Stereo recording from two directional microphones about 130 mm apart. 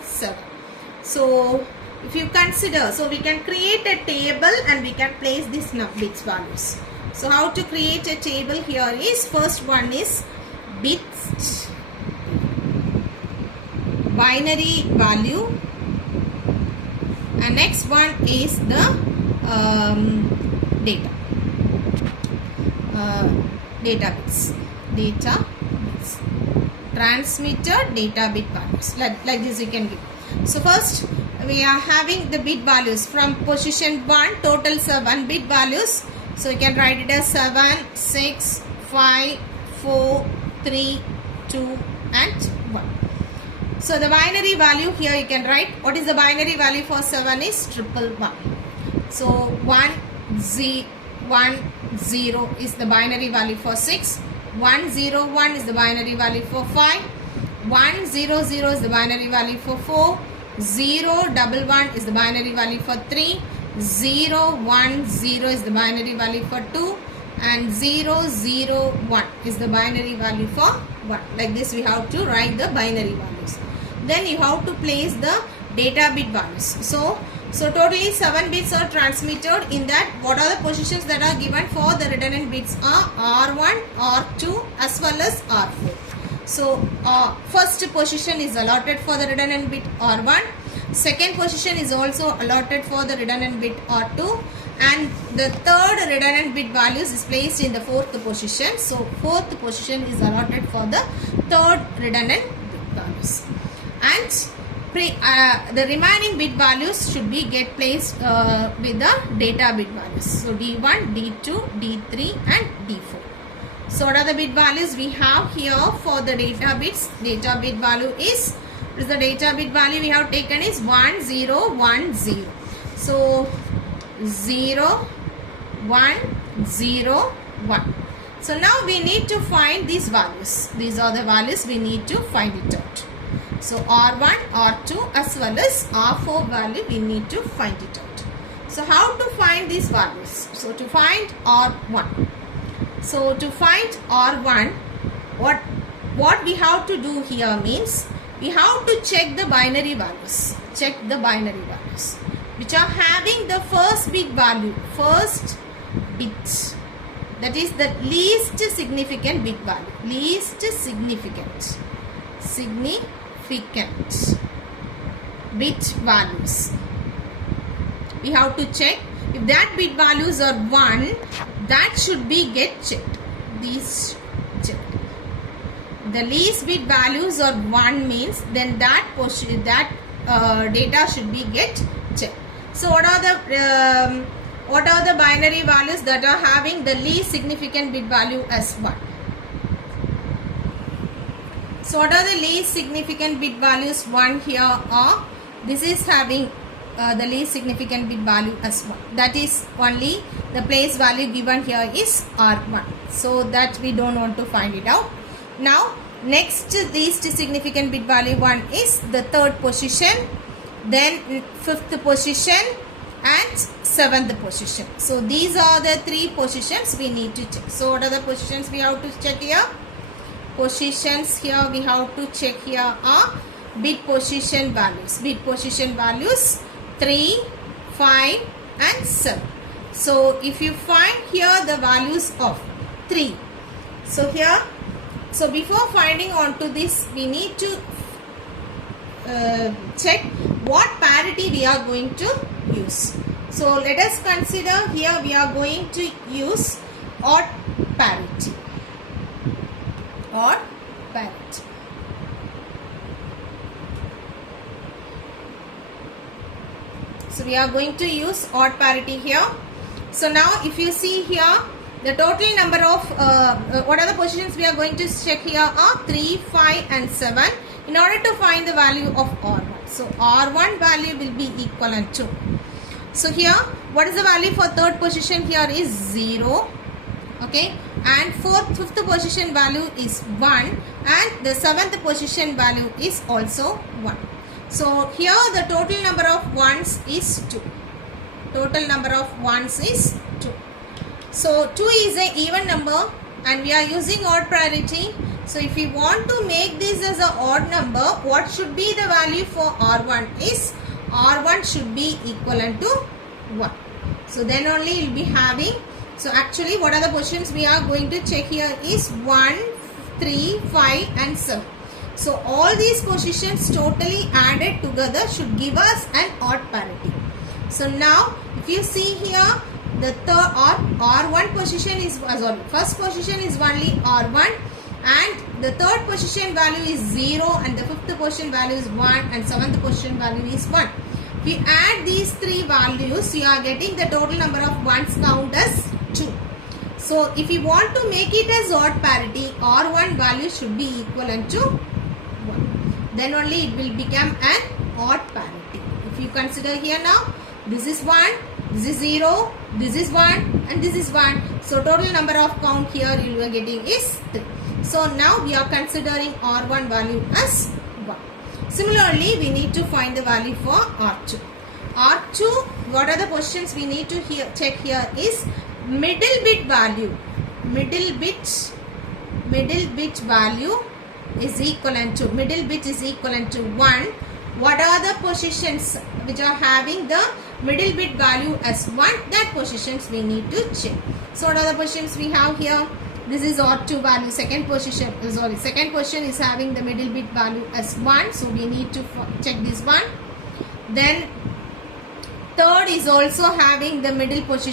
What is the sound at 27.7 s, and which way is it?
A woman's voice, 90° right.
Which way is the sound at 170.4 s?
90° right.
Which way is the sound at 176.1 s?
90° right.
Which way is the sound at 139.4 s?
90° right.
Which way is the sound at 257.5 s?
90° right.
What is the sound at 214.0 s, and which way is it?
A woman's voice, 90° right.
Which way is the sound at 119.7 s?
90° right.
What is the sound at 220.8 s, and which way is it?
A woman's voice, 90° right.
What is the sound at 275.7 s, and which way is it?
A woman's voice, 90° right.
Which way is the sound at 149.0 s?
90° right.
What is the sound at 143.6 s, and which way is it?
A woman's voice, 90° right.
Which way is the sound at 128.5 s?
90° right.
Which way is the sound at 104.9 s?
90° right.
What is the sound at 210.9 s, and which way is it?
A woman's voice, 90° right.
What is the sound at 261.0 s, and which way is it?
A woman's voice, 90° right.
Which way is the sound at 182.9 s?
90° right.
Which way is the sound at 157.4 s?
90° right.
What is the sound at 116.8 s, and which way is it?
A woman's voice, 90° right.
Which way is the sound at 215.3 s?
90° right.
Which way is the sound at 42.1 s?
90° right.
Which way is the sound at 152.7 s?
90° right.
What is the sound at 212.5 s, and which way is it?
A woman's voice, 90° right.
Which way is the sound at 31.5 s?
90° right.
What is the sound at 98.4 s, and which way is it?
Speech, 90° right.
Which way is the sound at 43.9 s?
90° right.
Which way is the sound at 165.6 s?
90° right.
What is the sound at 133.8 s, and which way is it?
A woman's voice, 90° right.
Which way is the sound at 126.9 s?
90° right.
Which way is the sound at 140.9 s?
90° right.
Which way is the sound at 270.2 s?
90° right.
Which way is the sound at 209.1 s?
90° right.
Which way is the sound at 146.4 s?
90° right.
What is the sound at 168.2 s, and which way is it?
A woman's voice, 90° right.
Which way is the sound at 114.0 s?
90° right.